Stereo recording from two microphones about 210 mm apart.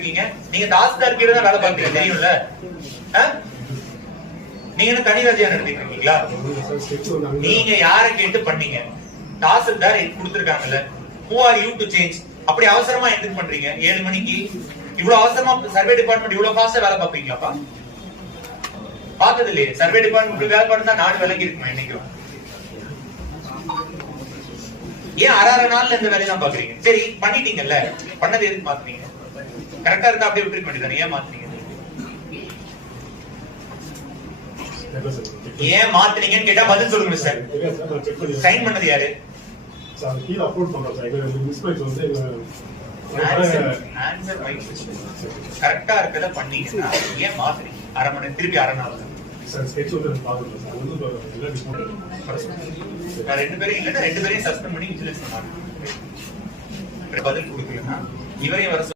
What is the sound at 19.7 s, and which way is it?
A man's voice, 15° right (ahead or behind).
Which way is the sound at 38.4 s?
15° right (ahead or behind).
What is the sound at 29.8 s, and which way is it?
A man's voice, 15° right (ahead or behind).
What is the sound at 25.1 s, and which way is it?
A man's voice, 15° right (ahead or behind).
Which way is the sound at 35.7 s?
15° right (ahead or behind).